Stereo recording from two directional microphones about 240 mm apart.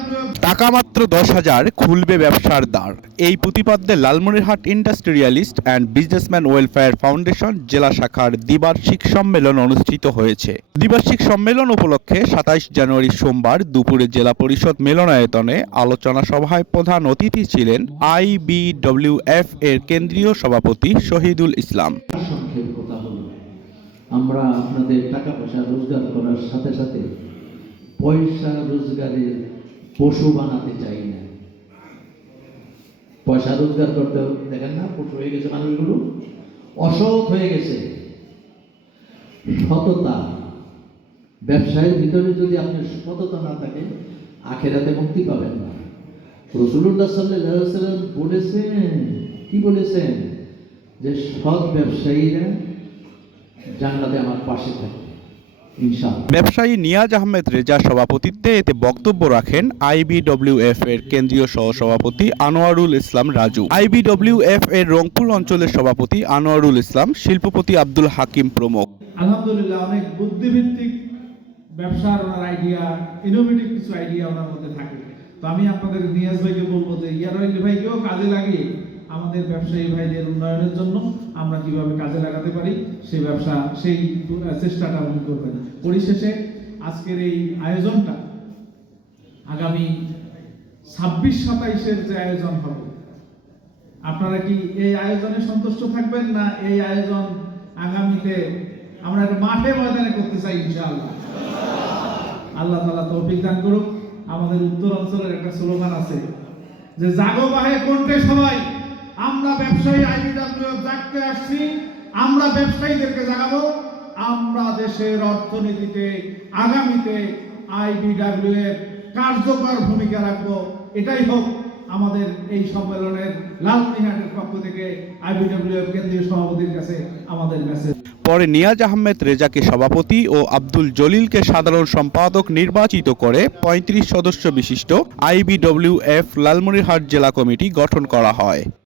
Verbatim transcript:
টাকা মাত্র দশ হাজার খুলবে ব্যবসার দ্বার। এই প্রতিপাদ্যে Lalmonirhat industrialist and businessman welfare foundation জেলা শাখার দ্বিবার্ষিক সম্মেলন অনুষ্ঠিত হয়েছে। দ্বিবার্ষিক সম্মেলন উপলক্ষে সাতাইশ জানুয়ারি সোমবার দুপুরে জেলা পরিষদ মিলনায়তনে আলোচনা সভায় প্রধান অতিথি ছিলেন আই বি ডব্লিউ এফ এর কেন্দ্রীয় সভাপতি শহীদুল ইসলাম। আমরা আপনাদের টাকা পয়সা রোজগার করার সাথে সাথে পয়সা রোজগারের পশু বানাতে চাই না। পয়সা রোজগার করতে দেখেন না, পশু হয়ে গেছে মানুষগুলো, অসৎ হয়ে গেছে। সততা, ব্যবসায়ের ভিতরে যদি আপনার সততা না থাকে আখেরাতে মুক্তি পাবেন না। রাসূলুল্লাহ সাল্লাল্লাহু আলাইহি ওয়াসাল্লাম বলেছেন, কি বলেছেন? যে সৎ ব্যবসায়ীরা জান্নাতে আমার পাশে থাকে। ব্যবসায়ী নিয়াজ আহমেদ রেজা সভাপতিত্বে এতে বক্তব্য রাখেন আই বি ডব্লিউ এফ এর কেন্দ্রীয় সহসভাপতি Anwarul Islam Raju, I B W F এর রংপুর অঞ্চলের সভাপতি আনোয়ারুল ইসলাম, শিল্পপতি আব্দুল হাকিম প্রমুখ। আলহামদুলিল্লাহ, অনেক বুদ্ধিভিত্তিক ব্যবসার ওনার আইডিয়া, ইনোভেটিভ কিছু আইডিয়া ওনার মধ্যে থাকে। তো আমি আপনাদের নিয়াজ ভাইকে বলবো যে ইয়ারাইল ভাইকেও কাজে লাগিয়ে আমাদের ব্যবসায়ী ভাইদের উন্নয়নের জন্য আমরা কিভাবে কাজে লাগাতে পারি সেই ব্যবসা সেই চেষ্টাটা উনি করবেন। পরিশেষে আজকের এই আয়োজনটা আগামী ছাব্বিশ সাতাইশের যে আয়োজন হবে, আপনারা কি এই আয়োজনে সন্তুষ্ট থাকবেন না এই আয়োজন আগামীতে আমরা একটা মাঠে ময়দানে করতে চাই? ইনশাআল্লাহ আল্লাহ তাআলা তৌফিক দান করুক। আমাদের উত্তর অঞ্চলের একটা স্লোগান আছে যে জাগো বাহে কোনটে সবাই, আমরা ব্যবসায়ী আইবিডব্লিউ জাগতে আসছি, আমরা ব্যবসায়ীদেরকে জাগাবো। আমরা দেশের অর্থনীতিতে আগামীতে আইবিডব্লিউ এর কার্যকর ভূমিকা রাখবো। এটাই হোক আমাদের এই সম্মেলনের লালমনিরহাটের পক্ষ থেকে আইবিডব্লিউ এর কেন্দ্রীয় সভাপতির কাছে আমাদের মেসেজ। পরে নিয়াজ আহমেদ রেজাকে সভাপতি ও আব্দুল জলিলকে সাধারণ সম্পাদক নির্বাচিত করে পঁয়ত্রিশ সদস্য বিশিষ্ট I B W F Lalmonirhat জেলা কমিটি গঠন করা হয়।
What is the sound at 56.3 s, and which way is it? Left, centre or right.
Speech, right.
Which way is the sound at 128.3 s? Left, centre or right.
Right.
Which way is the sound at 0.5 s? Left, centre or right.
Right.